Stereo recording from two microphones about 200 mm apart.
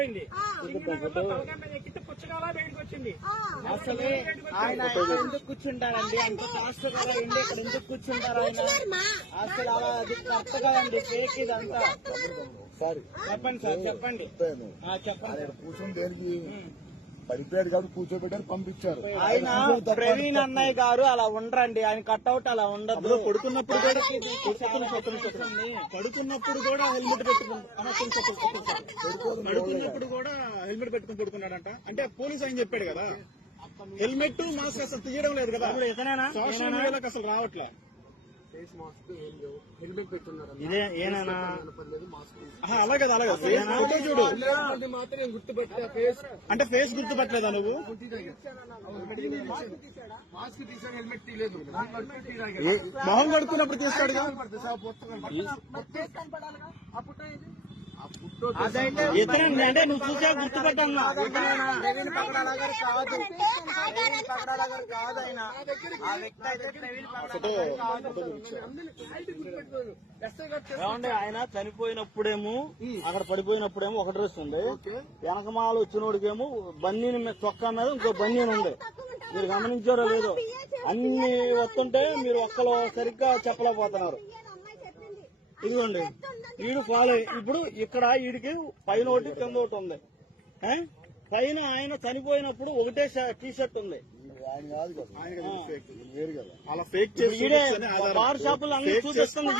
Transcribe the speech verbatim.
ఎక్కితే పుచ్చకాల బయటకు వచ్చింది. అసలు ఆయన ఎందుకు కూర్చుంటారండి? అంత కాస్ట్ కదా అండి, ఇక్కడ ఎందుకు కూర్చుంటారు ఆయన? అసలు అలా అది కరెక్ట్ కదండి, ఫేక్ ఇదంతా. చెప్పండి సార్, చెప్పండి చెప్పండి. కూర్చొని దేనికి పడిపోయాడు కాబట్టి కూర్చోబెట్టారు, పంపించారు. ఆయన ప్రవీణ్ అన్నయ్య గారు అలా ఉండరండి, ఆయన కట్అవుట్ అలా ఉండదు. పడుకున్నప్పుడు కూడా పడుకున్నప్పుడు కూడా హెల్మెట్ పెట్టుకుని పడుకున్నప్పుడు కూడా హెల్మెట్ పెట్టుకుని పడుకున్నాడంట. అంటే పోలీసు ఆయన చెప్పాడు కదా, హెల్మెట్ మాస్క్ అసలు తీయడం లేదు కదా, సోషల్ మీడియాలోకి అసలు రావట్లే. అలాగే అలాగే ఫోటో చూడు అంటే ఫేస్ గుర్తుపట్టలేదా నువ్వు? మొహం కడుక్కున్నప్పుడు తీస్తాడు. ఇతనండి అంటే నువ్వు చూసా గుర్తుపెట్టన్నా ప్రవీణ్ పగడాల గారు కాదు, ప్రవీణ్ పగడాల గారు కాదు ఆయన. ఆ వ్యక్తి అయితే ప్రవీణ్ పగడాల కాదు. ఏమండి ఆయన చనిపోయినప్పుడేమో అక్కడ పడిపోయినప్పుడేమో ఒక డ్రెస్ ఉంది, వెనకమాల వచ్చినోడికేమో బన్నీని చొక్కా మీద ఇంకో బన్నీని ఉంది. మీరు గమనించారో లేదో? అన్ని వస్తుంటే మీరు ఒక్కలో సరిగ్గా చెప్పలేకపోతున్నారు. ఇదిగోండి వీడు ఫాలో. ఇప్పుడు ఇక్కడ వీడికి పైన ఒకటి కింద ఒకటి ఉంది. పైన ఆయన చనిపోయినప్పుడు ఒకటే టీ షర్ట్ ఉంది. బార్ షాపులు అన్ని చూపిస్తుంది.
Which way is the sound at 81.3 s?
25° left (ahead or behind).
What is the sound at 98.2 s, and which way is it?
A man's voice, 25° left (ahead or behind).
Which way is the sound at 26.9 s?
25° left (ahead or behind).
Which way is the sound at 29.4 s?
50° left (ahead or behind).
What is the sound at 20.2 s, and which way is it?
Speech, 40° left (ahead or behind).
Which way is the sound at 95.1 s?
45° left (ahead or behind).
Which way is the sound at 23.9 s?
25° left (ahead or behind).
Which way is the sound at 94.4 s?
25° left (ahead or behind).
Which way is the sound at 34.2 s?
45° left (ahead or behind).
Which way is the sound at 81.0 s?
10° left (ahead or behind).